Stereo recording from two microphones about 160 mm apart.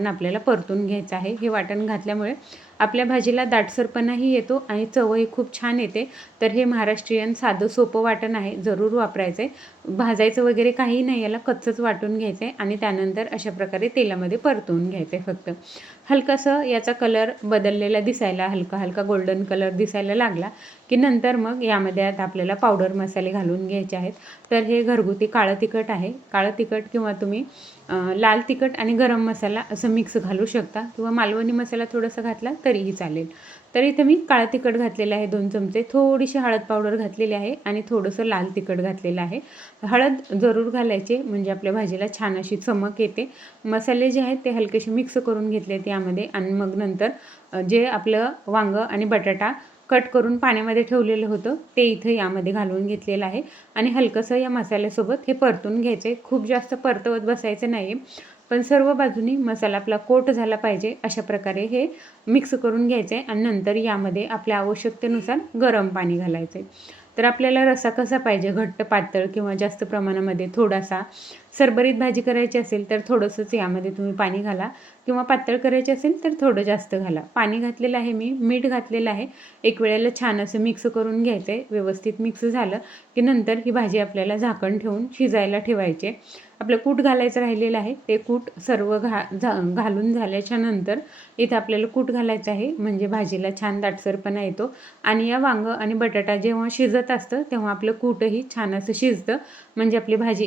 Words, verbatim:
आपल्याला परतून घ्यायचं आहे। हे वाटण घातल्यामुळे आपल्या भाजीला दाटसरपणाही येतो आणि चवही खूप छान येते। तर हे महाराष्ट्रीयन साधं सोपं वाटण आहे, जरूर वापरायचं आहे। भाजायचं वगैरे काही नाही, याला कच्चंच वाटून घ्यायचं आहे आणि त्यानंतर अशा प्रकारे तेलामध्ये परतून घ्यायचं आहे। फक्त हलकासं याचा कलर बदललेला दिसायला, हलका हलका गोल्डन कलर दिसायला लागला की नंतर मग यामध्ये आता आपल्याला पावडर मसाले घालून घ्यायचे आहेत। तर हे घरगुती काळं तिखट आहे, काळं तिखट किंवा तुम्ही लाल तिखट आणि गरम मसाला असं मिक्स घालू शकता किंवा मालवणी मसाला थोडासा घातला तरीही चालेल। तर इथे मी काळं तिखट घातलेलं आहे दोन चमचे, थोडीशी हळद पावडर घातलेली आहे आणि थोडंसं लाल तिखट घातलेलं आहे। हळद जरूर घालायचे म्हणजे आपल्या भाजीला छान अशी चमक येते। मसाले जे आहेत ते हलकेसे मिक्स करून घेतले यामध्ये आणि मग नंतर जे आपलं वांगं आणि बटाटा कट करून पाण्यामध्ये ठेवलेलं होतं ते इथं यामध्ये घालून घेतलेलं आहे आणि हलकंसं या मसाल्यासोबत हे परतून घ्यायचे। खूप जास्त परतवत बसायचं नाही, पण सर्व बाजूनी मसाला आपला कोट झाला पाहिजे अशा प्रकारे हे मिक्स करून घ्यायचे आणि नंतर यामध्ये आपल्या आवश्यकतेनुसार गरम पाणी घालायचे। तर आपल्याला रस्सा कसा पाहिजे, घट्ट पातळ किंवा जास्त प्रमाणामध्ये थोडासा सरबरीत भाजी करायची असेल तर थोडंसंच यामध्ये तुम्ही पाणी घाला किंवा पातळ करायची असेल तर थोडं जास्त घाला। पाणी घातलेलं आहे मी, मीठ घातलेलं आहे। एक वेळेला छान असं मिक्स करून घ्यायचं आहे। व्यवस्थित मिक्स झालं की नंतर ही भाजी आपल्याला झाकण ठेवून शिजायला ठेवायची आहे। आपलं कूट घालायचं राहिलेलं आहे, ते कूट सर्व घा झा घालून झाल्याच्या नंतर इथं आपल्याला कूट घालायचं आहे म्हणजे भाजीला छान दाटसरपणा येतो आणि या वांगं आणि बटाटा जेव्हा शिजत असतं तेव्हा आपलं कूटही छान असं शिजतं म्हणजे आपली भाजी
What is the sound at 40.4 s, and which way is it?
Speech, 10° right (ahead or behind).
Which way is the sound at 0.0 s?
5° right (ahead or behind).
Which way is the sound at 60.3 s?
10° right (ahead or behind).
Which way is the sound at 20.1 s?
10° right (ahead or behind).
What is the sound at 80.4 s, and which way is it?
A woman's voice, 10° right (ahead or behind).